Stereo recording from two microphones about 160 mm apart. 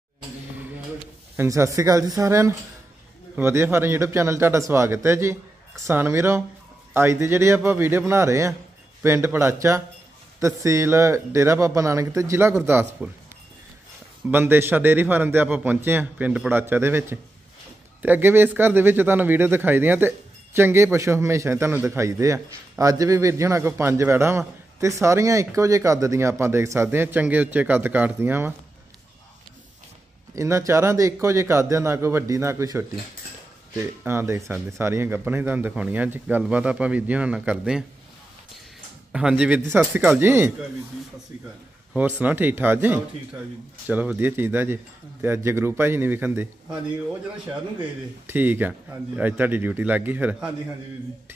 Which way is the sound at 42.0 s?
10° right (ahead or behind).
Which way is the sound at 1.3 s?
15° right (ahead or behind).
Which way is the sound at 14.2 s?
15° right (ahead or behind).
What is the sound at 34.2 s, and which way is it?
Speech, 15° right (ahead or behind).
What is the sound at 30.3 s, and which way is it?
A man's voice, 20° right (ahead or behind).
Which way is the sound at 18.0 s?
10° right (ahead or behind).